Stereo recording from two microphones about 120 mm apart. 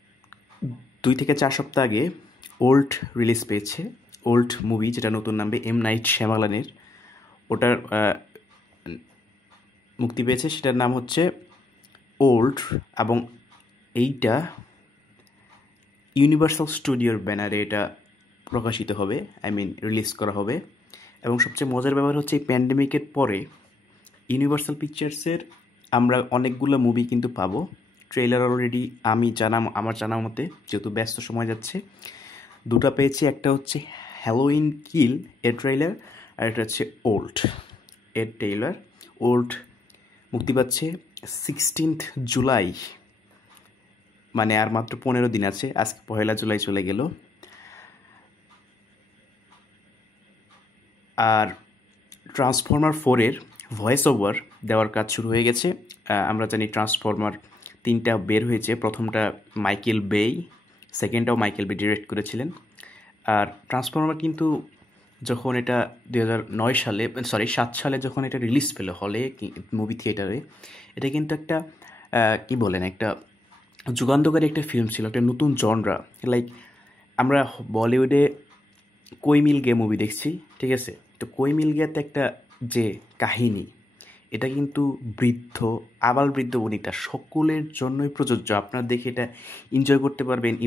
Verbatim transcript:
দুই থেকে চার সপ্তাহ আগে ওল্ড রিলিজ পেয়েছে, ওল্ড মুভি যেটা নতুন নামে এম নাইট শ্যামালানের, ওটার মুক্তি পেয়েছে, সেটার নাম হচ্ছে ওল্ড, এবং এইটা ইউনিভার্সাল স্টুডিওর ব্যানারে এটা প্রকাশিত হবে, আই মিন রিলিজ করা হবে। এবং সবচেয়ে মজার ব্যাপার হচ্ছে এই প্যান্ডেমিকের পরে ইউনিভার্সাল পিকচার্সের আমরা অনেকগুলো মুভি কিন্তু পাবো। ট্রেলার অলরেডি আমি জানা আমার জানা মতে, যেহেতু ব্যস্ত সময় যাচ্ছে, দুটো পেয়েছি। একটা হচ্ছে হ্যালোইন কিল এর ট্রেলার, আর একটা হচ্ছে ওল্ড এর ট্রেলার। ওল্ড মুক্তি পাচ্ছে সিক্সটিন্থ জুলাই, মানে আর মাত্র পনেরো দিন আছে, আজকে পয়লা জুলাই চলে গেল। আর ট্রান্সফর্মার ফোরের ভয়েস ওভার দেওয়ার কাজ শুরু হয়ে গেছে। আমরা জানি ট্রান্সফর্মার তিনটা বের হয়েছে, প্রথমটা মাইকেল বে, সেকেন্ডটাও মাইকেল বে ডিরেক্ট করেছিলেন। আর ট্রান্সফর্মার কিন্তু যখন এটা দুই হাজার নয় সালে সরি সাত সালে যখন এটা রিলিজ পেল হলে মুভি থিয়েটারে, এটা কিন্তু একটা কি বলেন একটা যুগান্তকারী একটা ফিল্ম ছিল, একটা নতুন জনরা। লাইক আমরা বলিউডে কোই মিল গে মুভি দেখছি, ঠিক আছে, তো কোই মিল গেতে একটা যে কাহিনী, এটা কিন্তু বৃদ্ধ আবাল বৃদ্ধ বনিতা সকলের জন্যই প্রযোজ্য। আপনারা দেখে এটা এনজয় করতে পারবেন।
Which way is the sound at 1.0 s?
35° left (ahead or behind).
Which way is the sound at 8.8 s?
35° left (ahead or behind).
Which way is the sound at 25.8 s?
45° left (ahead or behind).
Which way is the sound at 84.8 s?
20° left (ahead or behind).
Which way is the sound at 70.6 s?
5° left (ahead or behind).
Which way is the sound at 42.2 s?
35° left (ahead or behind).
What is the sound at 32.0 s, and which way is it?
Speech, 30° left (ahead or behind).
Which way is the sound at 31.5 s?
20° left (ahead or behind).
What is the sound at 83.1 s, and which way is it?
Speech, 25° left (ahead or behind).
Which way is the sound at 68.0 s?
20° left (ahead or behind).